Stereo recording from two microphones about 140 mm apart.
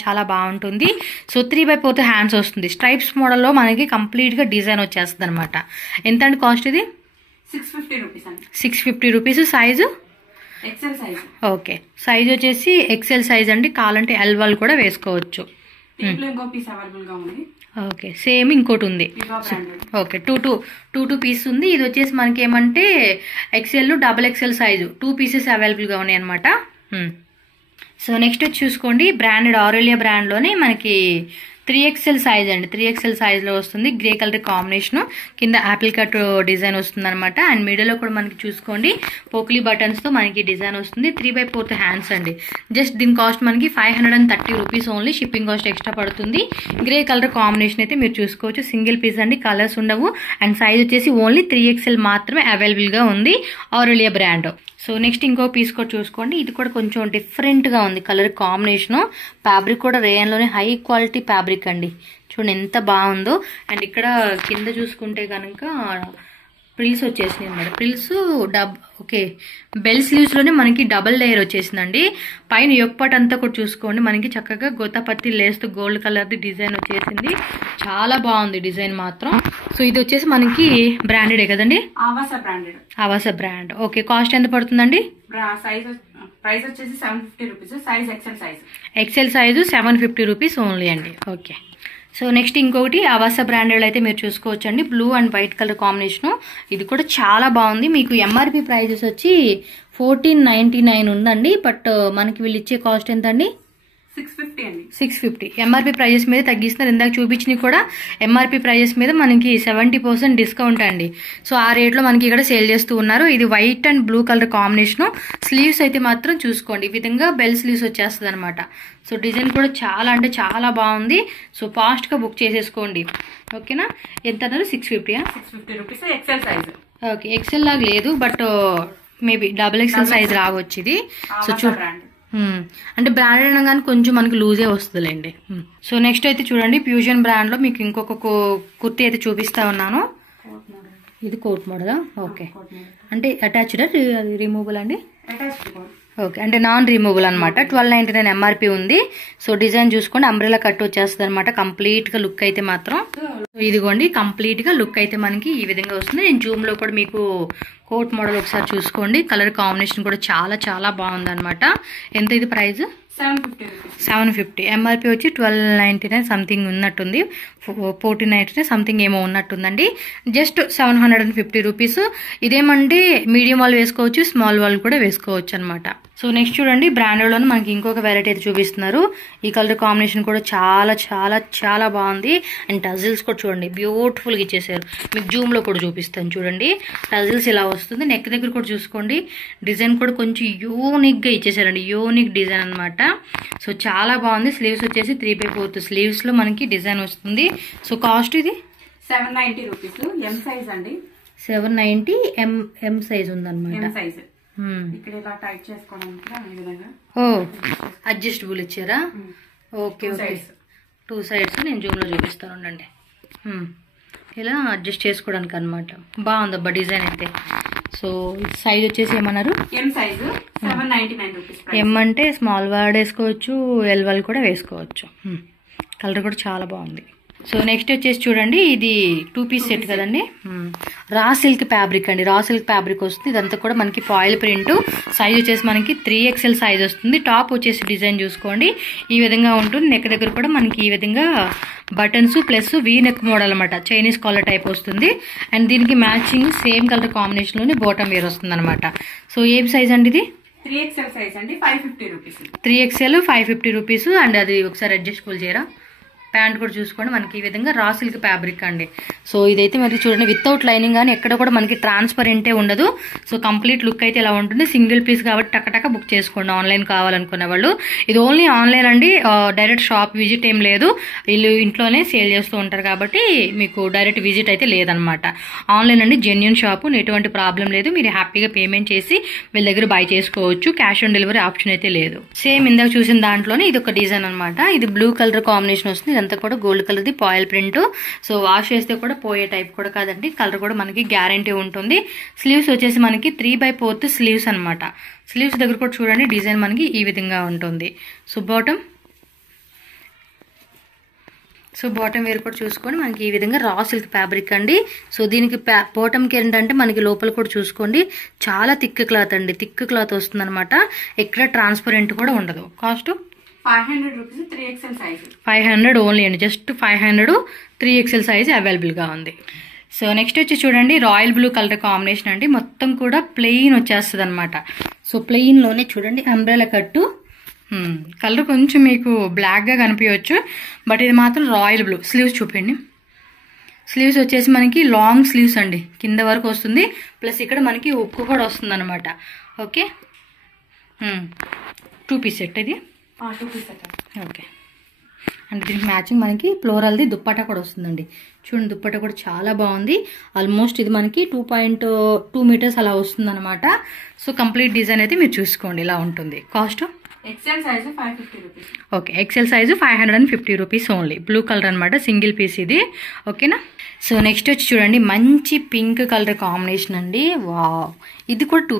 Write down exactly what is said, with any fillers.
చాలా బాగుంటుంది. So three by fourth hands వస్తుంది. స్ట్రైప్స్ మోడల్లో మనకి కంప్లీట్ గా డిజైన్ వచ్చేస్తుంది అనమాట. ఎంత అండి కాస్ట్ ఇది? సిక్స్ ఫిఫ్టీ రూపీస్ అండి. Six fifty rupees. Size XL size. Okay, size వచ్చేసి ఎక్సెల్ సైజ్ అండి. కావాలంటే ఎల్ వాళ్ళు కూడా వేసుకోవచ్చు. ఓకే, సేమ్ ఇంకోటి ఉంది. Okay, two two two two piece ఉంది. ఇది వచ్చేసి మనకి ఏమంటే XL double XL size two pieces available గా ఉన్నాయి అనమాట. సో నెక్స్ట్ వచ్చి చూసుకోండి, బ్రాండెడ్ ఆరెలియా బ్రాండ్ లోనే మనకి త్రీ ఎక్స్ఎల్ సైజ్ అండి. త్రీ ఎక్స్ఎల్ సైజ్ లో వస్తుంది. గ్రే కలర్ కాంబినేషన్, కింద యాపిల్ కట్ డిజైన్ వస్తుంది అనమాట. అండ్ మిడిల్ లో కూడా మనకి చూసుకోండి పోక్లీ బటన్స్ తో మనకి డిజైన్ వస్తుంది. త్రీ బై ఫోర్త్ హ్యాండ్స్ అండి. జస్ట్ దీని కాస్ట్ మనకి five hundred and thirty rupees only. Shipping cost extra పడుతుంది. గ్రే కలర్ కాంబినేషన్ అయితే మీరు చూసుకోవచ్చు. సింగిల్ పీస్ అండి, కలర్స్ ఉండవు. అండ్ సైజ్ వచ్చేసి ఓన్లీ త్రీ ఎక్స్ఎల్ మాత్రమే అవైలబుల్ గా ఉంది ఆరెలియా బ్రాండ్. సో నెక్స్ట్ ఇంకో పీస్ కూడా చూసుకోండి. ఇది కూడా కొంచెం డిఫరెంట్ గా ఉంది కలర్ కాంబినేషన్. ఫ్యాబ్రిక్ కూడా రేయన్ లోనే హై క్వాలిటీ ఫ్యాబ్రిక్ అండి. చూడండి ఎంత బాగుందో. అండ్ ఇక్కడ కింద చూసుకుంటే కనుక ప్రిల్స్ వచ్చేసినాయి అన్నమాట. ప్రిల్స్ డబ్ ఓకే బెల్ స్లీవ్స్ లోనే మనకి డబల్ లేయర్ వచ్చేసిందండి. పైన యొక్కపాటు అంతా కూడా చూసుకోండి మనకి చక్కగా గోతాపత్తి లేస్తూ గోల్డ్ కలర్ ది డిజైన్ వచ్చేసింది. చాలా బాగుంది డిజైన్ మాత్రం. సో ఇది వచ్చేసి మనకి బ్రాండెడే కదండి? ఆవాస బ్రాండెడ్. ఆవాస బ్రాండ్. ఓకే, కాస్ట్ ఎంత పడుతుందండి? ప్రైస్ వచ్చేసి seven fifty rupees. Size XL size. XL size seven fifty rupees only అండి. ఓకే, సో నెక్స్ట్ ఇంకొకటి ఆవాస బ్రాండెడ్ అయితే మీరు చూసుకోవచ్చు అండి. Blue and white colour combination. ఇది కూడా చాలా బాగుంది. మీకు ఎంఆర్పి ప్రైజెస్ వచ్చి ఫోర్టీన్ నైన్టీ నైన్ ఉందండి. బట్ మనకి వీళ్ళు ఇచ్చే కాస్ట్ ఎంత అండి? సిక్స్ ఫిఫ్టీ అండి. సిక్స్ ఫిఫ్టీ ఎంఆర్పి ప్రైజెస్ మీద తగ్గిస్తున్నారు. ఇందాక చూపించినవి కూడా ఎంఆర్పి ప్రైజెస్ మీద మనకి సెవెంటీ పర్సెంట్ డిస్కౌంట్ అండి. సో ఆ రేట్ లో మనకి ఇక్కడ సేల్ చేస్తూ ఉన్నారు. ఇది white and blue colour combination. Sleeves అయితే మాత్రం చూసుకోండి ఈ విధంగా బెల్ స్లీవ్స్ వచ్చేస్తుంది అనమాట. సో డిజైన్ కూడా చాలా అంటే చాలా బాగుంది. సో ఫాస్ట్ గా బుక్ చేసేసుకోండి. ఓకేనా? ఎంత అన్నారు? Six ఫిఫ్టీయా? Six fifty rupees. XL size. Okay, XL లాగా లేదు but maybe double XL size రావచ్చు ఇది. సో చూడండి అంటే బ్రాండెడ్ అయినా కానీ కొంచెం మనకి లూజే వస్తుందిలేండి. సో నెక్స్ట్ అయితే చూడండి ఫ్యూజన్ బ్రాండ్ లో మీకు ఇంకొక కుర్తీ అయితే చూపిస్తా ఉన్నాను. ఇది కోట్ మోడల్. ఓకే, అంటే అటాచ్డ్ రిమూవబుల్ అండి? ఓకే, అంటే నాన్ రిమూవబుల్ అనమాట. ట్వెల్వ్ నైన్టీ నైన్ ఎంఆర్పి ఉంది. సో డిజైన్ చూసుకోండి అంబ్రెలా కట్ వచ్చేస్తుంది అనమాట. కంప్లీట్ గా లుక్ అయితే మాత్రం ఇదిగోండి కంప్లీట్ గా లుక్ అయితే మనకి ఈ విధంగా వస్తుంది. నేను జూమ్ లో కూడా మీకు కోట్ మోడల్ ఒకసారి చూసుకోండి. కలర్ కాంబినేషన్ కూడా చాలా చాలా బాగుంది అనమాట. ఎంత ఇది ప్రైస్? Seven fifty. ఎంఆర్పి వచ్చి ట్వెల్వ్ నైన్టీ నైన్ సంథింగ్ ఉన్నట్టుంది. ఫోర్టీన్ నైన్టీ నైన్ సంథింగ్ ఏమో ఉన్నట్టుందండి. Just seven hundred and fifty rupees. ఇదేమంటే medium వాళ్ళు వేసుకోవచ్చు, స్మాల్ వాళ్ళు కూడా వేసుకోవచ్చు అనమాట. సో నెక్స్ట్ చూడండి బ్రాండెడ్ లోనే మనకి ఇంకొక వెరైటీ అయితే చూపిస్తున్నారు. ఈ కలర్ కాంబినేషన్ కూడా చాలా చాలా చాలా బాగుంది. అండ్ టజిల్స్ కూడా చూడండి బ్యూటిఫుల్ గా ఇచ్చేసారు. మీకు జూమ్ లో కూడా చూపిస్తాను చూడండి. టజిల్స్ ఇలా వస్తుంది. నెక్ దగ్గర కూడా చూసుకోండి డిజైన్ కూడా కొంచెం యూనిక్ గా ఇచ్చేసారండి. యూనిక్ డిజైన్ అనమాట. సో చాలా బాగుంది. స్లీవ్స్ వచ్చేసి త్రీ బై ఫోర్త్ స్లీవ్స్ లో మనకి డిజైన్ వస్తుంది. సో కాస్ట్ ఇది seven ninety rupees. M size అండి. Seven ninety M M size ఉందన్నమాట. సైజ్ ఇక్కడ ఇలా టైట్ చేసుకోవడానికి ఈ విధంగా ఓ అడ్జస్టబుల్ ఇచ్చారా? ఓకే ఓకే టూ సైడ్స్ నేను జూమ్ లో చూపిస్తాను ఉండండి. ఇలా అడ్జస్ట్ చేసుకోవడానికి అనమాట. బాగుందబ్బా డిజైన్ అయితే. సో సైజ్ వచ్చేసి ఏమన్నారు? M size seven ninety nine rupees. ఎం అంటే స్మాల్ వర్డ్ వేసుకోవచ్చు, ఎల్ వాళ్ళు కూడా వేసుకోవచ్చు. కలర్ కూడా చాలా బాగుంది. సో నెక్స్ట్ వచ్చేసి చూడండి, ఇది టూ పీస్ సెట్ కదండి. రా సిల్క్ ఫ్యాబ్రిక్ అండి. రా సిల్క్ ఫ్యాబ్రిక్ వస్తుంది. ఇదంతా కూడా మనకి ఫాయిల్ ప్రింట్. సైజ్ వచ్చేసి మనకి త్రీ ఎక్స్ఎల్ సైజ్ వస్తుంది. టాప్ వచ్చేసి డిజైన్ చూసుకోండి ఈ విధంగా ఉంటుంది. నెక్ దగ్గర కూడా మనకి ఈ విధంగా buttons plus V neck model అనమాట. చైనీస్ కాలర్ టైప్ వస్తుంది. అండ్ దీనికి మ్యాచింగ్ సేమ్ కలర్ కాంబినేషన్ లోనే బాటమ్ వేర్ వస్తుంది అనమాట. సో ఏం సైజ్ అండి ఇది? త్రీ ఎక్స్ఎల్ సైజ్ అండి. Five fifty rupees. Three XL five fifty rupees. And అది ఒకసారి అడ్జస్టబుల్ చేయరా? ప్యాంట్ కూడా చూసుకోండి మనకి ఈ విధంగా రా సిల్క్ ఫ్యాబ్రిక్ అండి. సో ఇదైతే మరి చూడండి వితౌట్ లైనింగ్ కానీ ఎక్కడ కూడా మనకి ట్రాన్స్పరెంటే ఉండదు. సో కంప్లీట్ లుక్ అయితే ఇలా ఉంటుంది. సింగిల్ పీస్ కాబట్టి టక్కటక్క బుక్ చేసుకోండి ఆన్లైన్ కావాలనుకునే వాళ్ళు. ఇది ఓన్లీ ఆన్లైన్ అండి. డైరెక్ట్ షాప్ విజిట్ ఏం లేదు. వీళ్ళు ఇంట్లోనే సేల్ చేస్తూ ఉంటారు కాబట్టి మీకు డైరెక్ట్ విజిట్ అయితే లేదనమాట. ఆన్లైన్ అండి, జెన్యూన్ షాపు, ఎటువంటి ప్రాబ్లం లేదు. మీరు హ్యాపీగా పేమెంట్ చేసి వీళ్ళ దగ్గర బై చేసుకోవచ్చు. క్యాష్ ఆన్ డెలివరీ ఆప్షన్ అయితే లేదు. సేమ్ ఇందాక చూసిన దాంట్లోనే ఇది ఒక డిజైన్ అనమాట. ఇది బ్లూ కలర్ కాంబినేషన్ వస్తుంది. ఇదంతా కూడా గోల్డ్ కలర్ది పాయిల్ ప్రింట్. సో వాష్ చేస్తే కూడా పోయే టైప్ కూడా కాదండి. కలర్ కూడా మనకి గ్యారంటీ ఉంటుంది. స్లీవ్స్ వచ్చేసి మనకి త్రీ బై ఫోర్త్ స్లీవ్స్ అనమాట. స్లీవ్స్ దగ్గర కూడా చూడండి డిజైన్ మనకి ఈ విధంగా ఉంటుంది. So bottom so bottom wear కూడా చూసుకోండి మనకి ఈ విధంగా రా సిల్క్ ఫ్యాబ్రిక్ అండి. సో దీనికి బాటమ్కి ఏంటంటే మనకి లోపల కూడా చూసుకోండి చాలా థిక్ క్లాత్ అండి. థిక్ క్లాత్ వస్తుంది అనమాట. ఎక్కడ ట్రాన్స్పరెంట్ కూడా ఉండదు. Cost five hundred rupees. Three XL size. Five hundred only అండి. Just five hundred three XL size available గా ఉంది. సో నెక్స్ట్ వచ్చి చూడండి రాయల్ బ్లూ కలర్ కాంబినేషన్ అండి. మొత్తం కూడా ప్లెయిన్ వచ్చేస్తుంది అనమాట. సో ప్లెయిన్ లోనే చూడండి అంబ్రెలా కట్టు. కలర్ కొంచెం మీకు బ్లాక్ గా కనిపించవచ్చు, బట్ ఇది మాత్రం రాయల్ బ్లూ. స్లీవ్స్ చూపండి. స్లీవ్స్ వచ్చేసి మనకి లాంగ్ స్లీవ్స్ అండి, కింద వరకు వస్తుంది. ప్లస్ ఇక్కడ మనకి ఉక్కు కూడా వస్తుంది అనమాట. ఓకే టూ పీస్ సెట్ ఇది. ఓకే అంటే దీనికి మ్యాచింగ్ మనకి ఫ్లోరల్ది దుప్పట్టా కూడా వస్తుందండి. చూడండి దుప్పట్టా కూడా చాలా బాగుంది. ఆల్మోస్ట్ ఇది మనకి టూ పాయింట్ టూ మీటర్స్ అలా వస్తుంది అనమాట. సో కంప్లీట్ డిజైన్ అయితే మీరు చూసుకోండి ఇలా ఉంటుంది. Cost XL size five fifty rupees. Okay XL size five hundred and fifty rupees only. Blue colour అనమాట, సింగిల్ పీస్ ఇది. ఓకేనా. సో నెక్స్ట్ వచ్చి చూడండి మంచి పింక్ కలర్ కాంబినేషన్ అండి. వావ్ ఇది కూడా టూ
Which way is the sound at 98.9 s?
40° right (ahead or behind).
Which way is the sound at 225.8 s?
15° left (ahead or behind).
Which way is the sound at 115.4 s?
5° left (ahead or behind).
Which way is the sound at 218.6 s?
30° left (ahead or behind).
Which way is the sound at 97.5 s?
Centre (ahead or behind).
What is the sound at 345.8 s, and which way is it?
Speech, 25° right (ahead or behind).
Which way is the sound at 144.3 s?
20° right (ahead or behind).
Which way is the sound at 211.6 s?
5° left (ahead or behind).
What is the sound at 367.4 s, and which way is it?
Speech, 15° left (ahead or behind).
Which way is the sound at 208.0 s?
10° right (ahead or behind).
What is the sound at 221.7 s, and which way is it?
Speech, 20° left (ahead or behind).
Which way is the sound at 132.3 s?
20° right (ahead or behind).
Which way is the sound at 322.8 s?
5° left (ahead or behind).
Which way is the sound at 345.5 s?
5° right (ahead or behind).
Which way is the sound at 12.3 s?
25° left (ahead or behind).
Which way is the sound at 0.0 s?
5° right (ahead or behind).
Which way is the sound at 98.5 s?
25° right (ahead or behind).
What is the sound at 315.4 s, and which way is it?
A woman's voice, 5° left (ahead or behind).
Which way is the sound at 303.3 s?
20° left (ahead or behind).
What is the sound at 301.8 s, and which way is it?
A woman's voice, centre (ahead or behind).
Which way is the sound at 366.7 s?
30° left (ahead or behind).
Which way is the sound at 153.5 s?
15° right (ahead or behind).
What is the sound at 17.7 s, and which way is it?
A woman's voice, 5° left (ahead or behind).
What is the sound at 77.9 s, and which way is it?
Speech, 5° left (ahead or behind).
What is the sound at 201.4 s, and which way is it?
Speech, 70° right (ahead or behind).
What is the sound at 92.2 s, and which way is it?
A woman's voice, centre (ahead or behind).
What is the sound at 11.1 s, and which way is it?
Speech, 5° left (ahead or behind).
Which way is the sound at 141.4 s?
50° right (ahead or behind).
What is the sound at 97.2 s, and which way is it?
Speech, 15° left (ahead or behind).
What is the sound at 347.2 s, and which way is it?
Speech, 40° right (ahead or behind).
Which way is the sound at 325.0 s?
40° right (ahead or behind).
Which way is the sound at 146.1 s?
15° left (ahead or behind).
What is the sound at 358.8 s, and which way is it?
A woman's voice, centre (ahead or behind).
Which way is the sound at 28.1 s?
Centre (ahead or behind).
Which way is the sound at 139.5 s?
20° right (ahead or behind).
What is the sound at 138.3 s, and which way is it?
Speech, centre (ahead or behind).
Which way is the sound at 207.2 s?
10° left (ahead or behind).